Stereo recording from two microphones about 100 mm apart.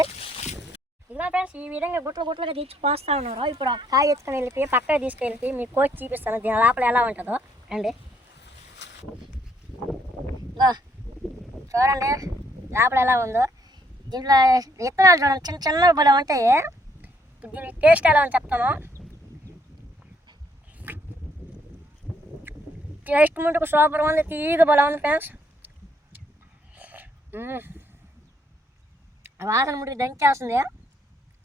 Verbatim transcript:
ఇలా ఫ్రెండ్స్ ఈ విధంగా గుట్లు గుట్లుగా తెచ్చి పోస్తా ఉన్నారు. ఇప్పుడు ఆ కాయ ఎత్తుకొని వెళ్ళి పక్కన తీసుకెళ్ళి మీకు కోసి చూపిస్తాను దీని లోపల ఎలా ఉంటుందో అండి. చూడండి లోపల ఎలా ఉందో. దీంట్లో విత్తనాలు చూడండి చిన్న చిన్న బలం ఉంటాయి. దీని టేస్ట్ ఎలా అని చెప్తాను. టేస్ట్ ముందుకు సూపర్ ఉంది, తీగ బలం ఉంది ఫ్రెండ్స్. వాసన ముందుకు దంచేస్తుంది.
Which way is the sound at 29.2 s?
30° right (ahead or behind).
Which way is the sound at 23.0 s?
15° right (ahead or behind).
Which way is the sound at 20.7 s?
20° right (ahead or behind).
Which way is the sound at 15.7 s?
40° right (ahead or behind).